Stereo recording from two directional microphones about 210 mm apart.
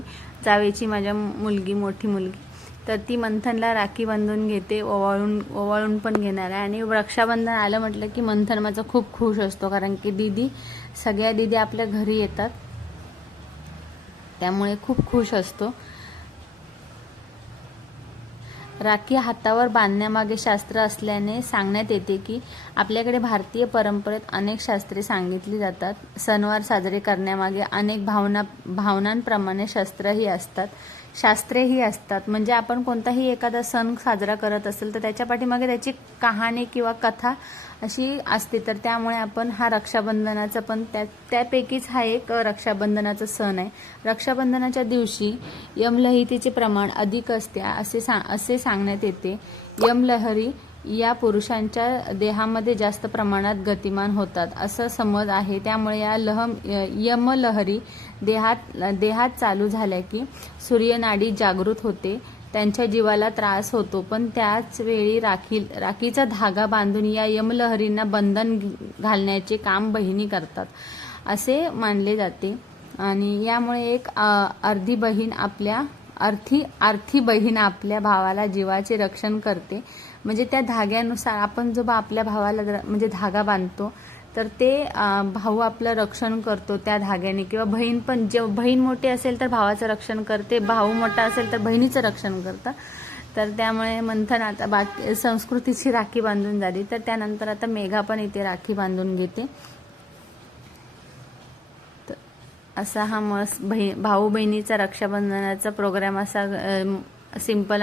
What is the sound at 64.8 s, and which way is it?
A woman's voice, 15° left (ahead or behind).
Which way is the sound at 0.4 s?
5° left (ahead or behind).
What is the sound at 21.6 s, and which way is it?
A woman's voice, 20° left (ahead or behind).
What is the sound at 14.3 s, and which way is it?
A woman's voice, 20° left (ahead or behind).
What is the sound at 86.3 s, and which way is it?
A woman's voice, 15° left (ahead or behind).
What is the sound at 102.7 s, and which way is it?
A woman's voice, 10° left (ahead or behind).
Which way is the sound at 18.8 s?
20° left (ahead or behind).